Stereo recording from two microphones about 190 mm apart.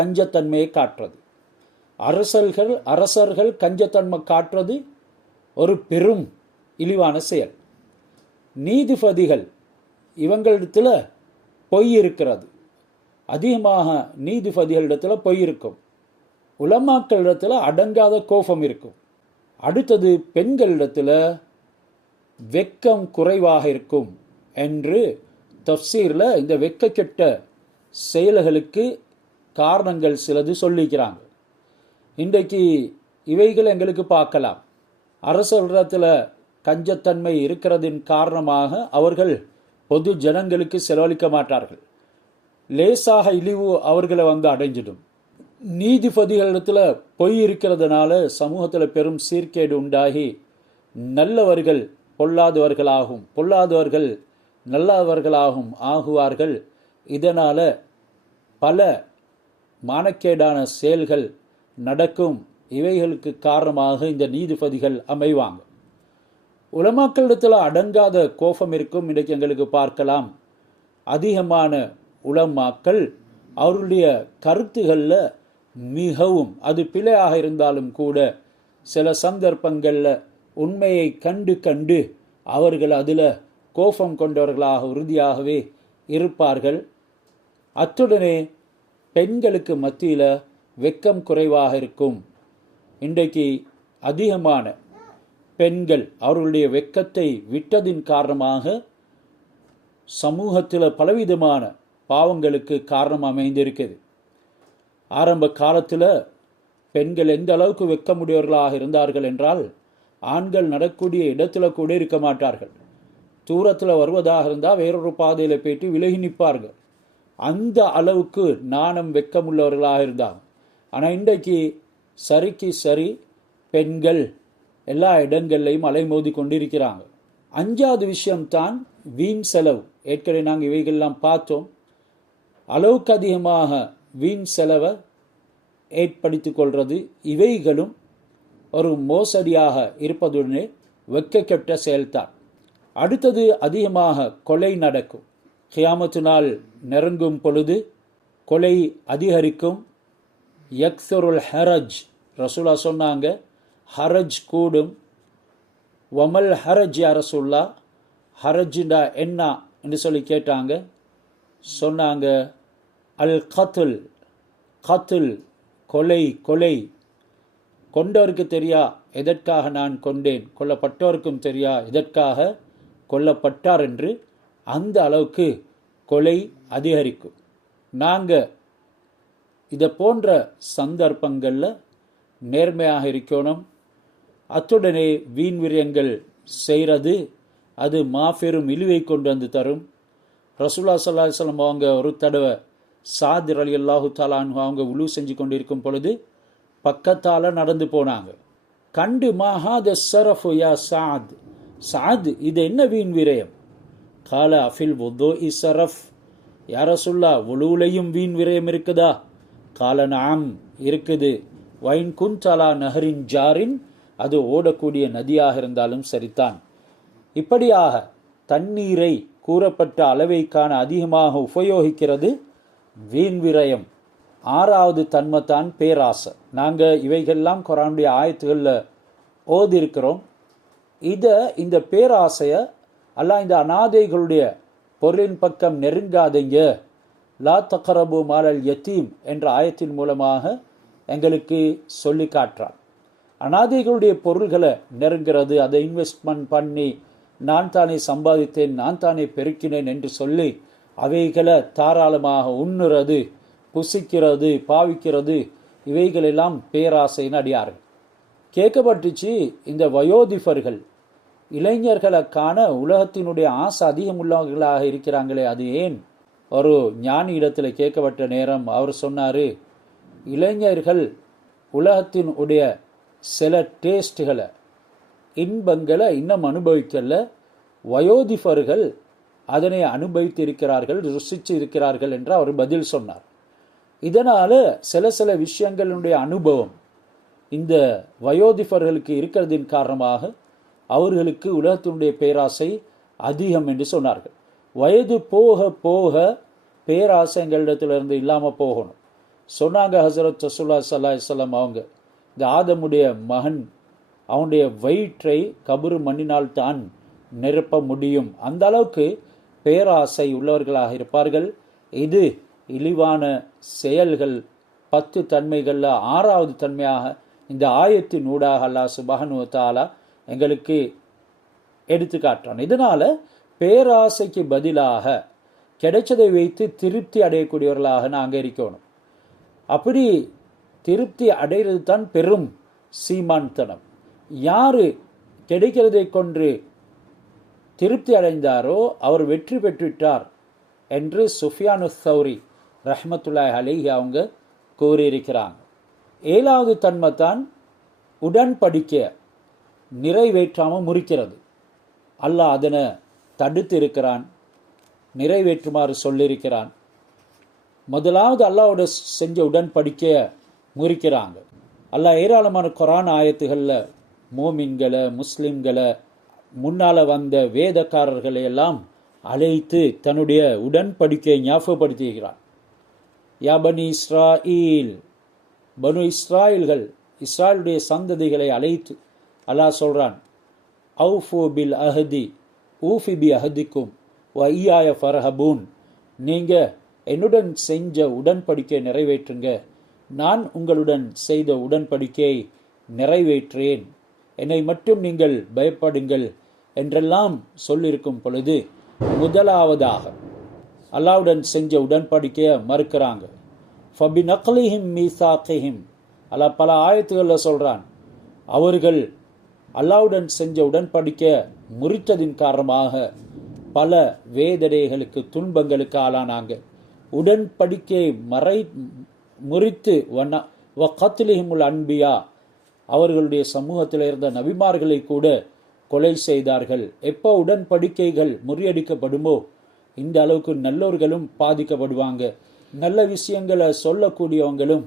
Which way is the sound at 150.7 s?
30° left (ahead or behind).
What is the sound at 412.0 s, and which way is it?
Speech, 30° left (ahead or behind).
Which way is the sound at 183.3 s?
35° left (ahead or behind).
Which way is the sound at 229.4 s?
20° left (ahead or behind).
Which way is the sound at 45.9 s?
30° left (ahead or behind).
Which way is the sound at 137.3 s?
30° left (ahead or behind).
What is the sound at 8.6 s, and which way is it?
Speech, 30° left (ahead or behind).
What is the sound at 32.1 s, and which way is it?
A man's voice, 30° left (ahead or behind).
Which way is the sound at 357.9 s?
30° left (ahead or behind).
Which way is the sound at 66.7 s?
30° left (ahead or behind).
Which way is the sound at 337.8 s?
25° left (ahead or behind).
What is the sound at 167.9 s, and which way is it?
Speech, 30° left (ahead or behind).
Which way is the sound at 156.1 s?
35° left (ahead or behind).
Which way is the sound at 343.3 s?
30° left (ahead or behind).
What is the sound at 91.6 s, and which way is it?
Speech, 35° left (ahead or behind).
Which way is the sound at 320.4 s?
25° left (ahead or behind).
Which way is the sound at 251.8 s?
30° left (ahead or behind).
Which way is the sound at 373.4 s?
30° left (ahead or behind).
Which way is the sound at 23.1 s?
25° left (ahead or behind).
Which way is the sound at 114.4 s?
30° left (ahead or behind).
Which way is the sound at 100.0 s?
30° left (ahead or behind).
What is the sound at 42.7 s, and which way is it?
A man's voice, 30° left (ahead or behind).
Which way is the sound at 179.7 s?
35° left (ahead or behind).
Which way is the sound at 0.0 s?
25° left (ahead or behind).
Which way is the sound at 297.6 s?
30° left (ahead or behind).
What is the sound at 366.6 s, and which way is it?
Speech, 35° left (ahead or behind).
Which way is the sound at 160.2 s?
35° left (ahead or behind).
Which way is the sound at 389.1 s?
25° left (ahead or behind).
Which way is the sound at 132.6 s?
30° left (ahead or behind).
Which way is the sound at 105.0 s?
35° left (ahead or behind).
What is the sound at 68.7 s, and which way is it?
Speech, 30° left (ahead or behind).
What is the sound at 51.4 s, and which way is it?
A man's voice, 30° left (ahead or behind).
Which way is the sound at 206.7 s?
35° left (ahead or behind).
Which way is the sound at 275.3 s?
30° left (ahead or behind).